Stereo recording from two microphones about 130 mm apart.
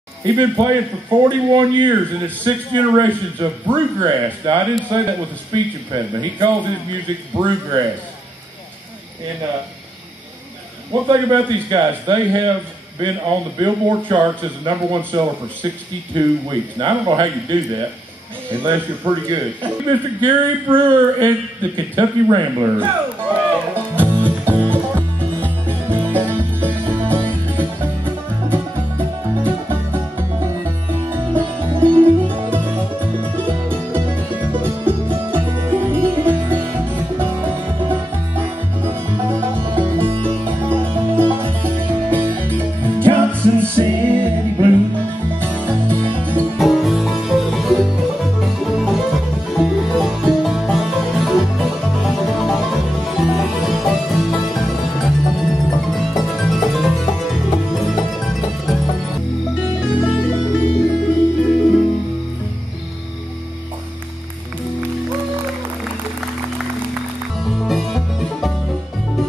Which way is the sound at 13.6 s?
35° right (ahead or behind).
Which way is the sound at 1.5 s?
40° right (ahead or behind).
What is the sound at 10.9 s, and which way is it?
A man's voice, 35° right (ahead or behind).